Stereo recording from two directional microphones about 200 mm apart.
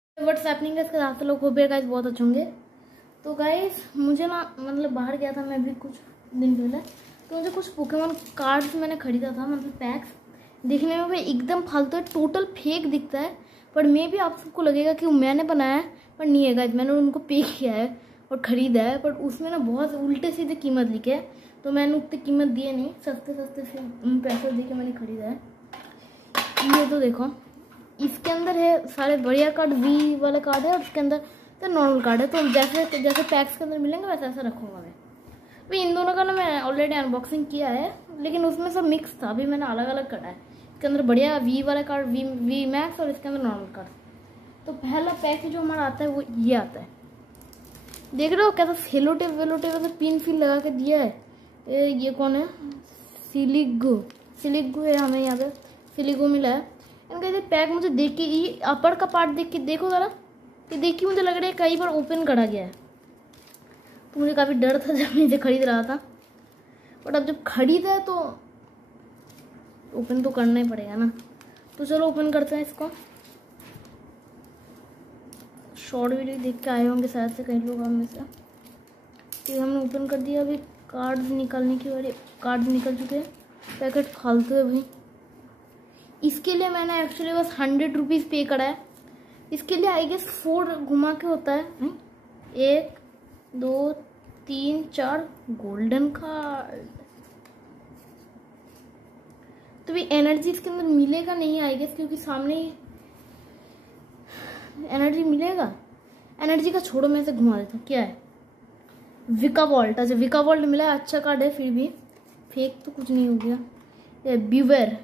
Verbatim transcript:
What's happening guys, कैसे आप लोग हो गए गाइस, बहुत अच्छे होंगे। तो गाइस मुझे ना मतलब बाहर गया था मैं भी कुछ दिन पहले, तो मुझे कुछ पोकेमॉन कार्ड्स मैंने खरीदा था, मतलब पैक्स। दिखने में भाई एकदम फालतू है, टोटल फेक दिखता है, पर मे भी आप सबको लगेगा कि मैंने बनाया है, पर नहीं है गाइस, मैंने उनको पे किया है और ख़रीदा है। पर उसमें ना बहुत उल्टे सीधे कीमत लिखे है, तो मैंने उतनी कीमत दिए नहीं, सस्ते सस्ते से पैसे दे के मैंने ख़रीदा है। ये तो देखो, इसके अंदर है सारे बढ़िया कार्ड, वी वाला कार्ड है, और इसके अंदर तो नॉर्मल कार्ड है। तो जैसे जैसे पैक्स के अंदर मिलेंगे वैसे ऐसा रखूँगा मैं। अभी इन दोनों का ना मैं ऑलरेडी अनबॉक्सिंग किया है, लेकिन उसमें सब मिक्स था, अभी मैंने अलग अलग कटा है। इसके अंदर बढ़िया वी वाला कार्ड, वी वी मैक्स, और इसके अंदर नॉर्मल कार्ड। तो पहला पैक जो हमारा आता है वो ये आता है, देख रहे हो कैसा सेलो टेप वेलो टेप ऐसा पिन फिन लगा के दिया है। ए, ये कौन है? सिलिगो, सिलिगो है, हमें यहाँ पे सिलिगो मिला है। इनका पैक मुझे देख के, ये अपर का पार्ट देख के देखो ज़रा, ये देख के मुझे लग रहा है कई बार ओपन करा गया है। तो मुझे काफ़ी डर था जब मैं इसे खरीद रहा था, बट अब जब खरीदा है तो ओपन तो करना ही पड़ेगा ना। तो चलो ओपन करते हैं इसको। शॉर्ट वीडियो देख के आए होंगे शायद से कई लोग हमें से। तो हमने ओपन कर दिया, अभी कार्ड निकालने की बारी। कार्ड निकल चुके हैं, पैकेट फालतू है भाई। इसके लिए मैंने एक्चुअली बस हंड्रेड रुपीज़ पे करा है। इसके लिए आई गेस फोर घुमा के होता है, नहीं? एक दो तीन चार गोल्डन कार्ड। तो भी एनर्जी इसके अंदर मिलेगा नहीं आई गेस, क्योंकि सामने ही एनर्जी मिलेगा। एनर्जी का छोड़ो, मैं इसे घुमा देता हूँ। क्या है? विकावॉल्ट। अच्छा विकावॉल्ट मिला है, अच्छा कार्ड है, फिर भी फेक तो कुछ नहीं हो गया। बिवेर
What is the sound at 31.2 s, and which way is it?
A woman's voice, 15° right (ahead or behind).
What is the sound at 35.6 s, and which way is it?
A woman's voice, centre (ahead or behind).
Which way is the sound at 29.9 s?
25° left (ahead or behind).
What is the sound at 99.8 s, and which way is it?
A woman's voice, 5° right (ahead or behind).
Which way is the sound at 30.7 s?
5° left (ahead or behind).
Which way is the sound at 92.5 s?
Centre (ahead or behind).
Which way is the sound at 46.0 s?
5° left (ahead or behind).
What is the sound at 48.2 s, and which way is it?
A woman's voice, centre (ahead or behind).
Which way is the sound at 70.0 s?
5° right (ahead or behind).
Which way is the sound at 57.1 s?
15° right (ahead or behind).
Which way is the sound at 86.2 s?
15° right (ahead or behind).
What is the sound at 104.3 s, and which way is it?
A woman's voice, 15° right (ahead or behind).